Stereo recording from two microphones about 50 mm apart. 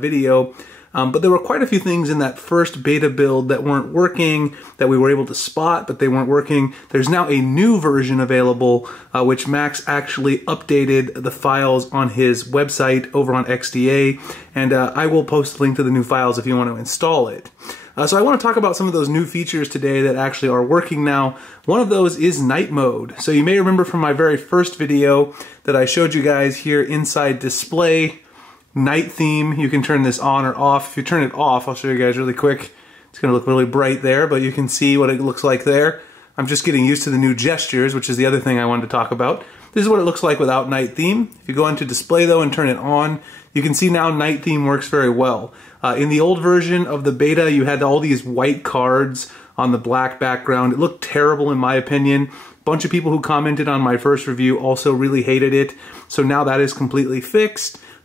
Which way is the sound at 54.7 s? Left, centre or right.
Left.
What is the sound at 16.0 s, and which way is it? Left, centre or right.
Speech, left.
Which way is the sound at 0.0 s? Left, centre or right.
Left.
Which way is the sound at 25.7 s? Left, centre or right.
Left.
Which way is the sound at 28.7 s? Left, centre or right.
Centre.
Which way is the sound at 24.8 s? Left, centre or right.
Left.